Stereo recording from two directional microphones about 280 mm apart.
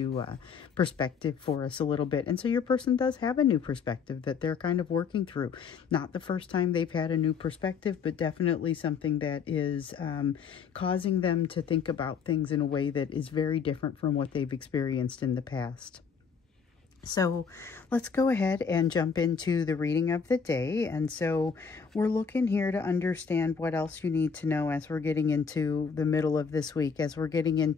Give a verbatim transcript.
uh, perspective for us a little bit. And so your person does have a new perspective that they're kind of working through. Not the first time they've had a new perspective, but definitely something that is um, causing them to think about things in a way that is very different from what they've experienced in the past. So let's go ahead and jump into the reading of the day. And so we're looking here to understand what else you need to know as we're getting into the middle of this week, as we're getting into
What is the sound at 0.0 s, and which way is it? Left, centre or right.
Speech, centre.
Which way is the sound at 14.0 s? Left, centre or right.
Centre.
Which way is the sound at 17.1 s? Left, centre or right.
Centre.